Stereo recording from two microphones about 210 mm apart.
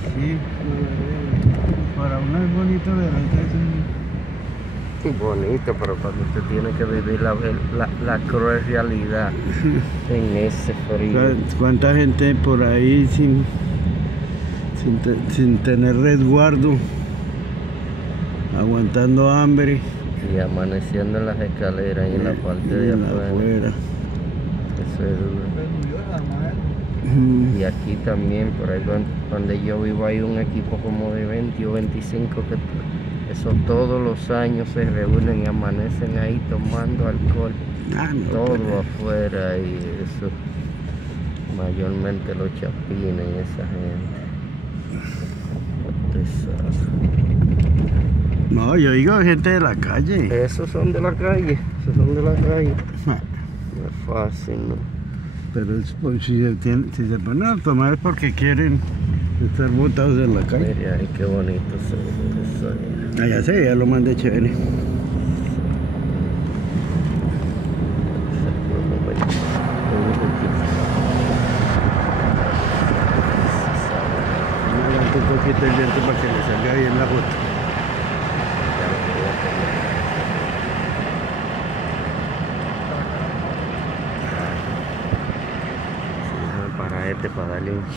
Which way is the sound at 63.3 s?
50° right (ahead or behind).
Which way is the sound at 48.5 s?
60° right (ahead or behind).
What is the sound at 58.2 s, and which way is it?
Speech, 55° right (ahead or behind).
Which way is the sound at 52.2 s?
20° right (ahead or behind).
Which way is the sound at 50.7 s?
Centre (ahead or behind).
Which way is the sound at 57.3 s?
30° right (ahead or behind).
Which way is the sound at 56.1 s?
25° right (ahead or behind).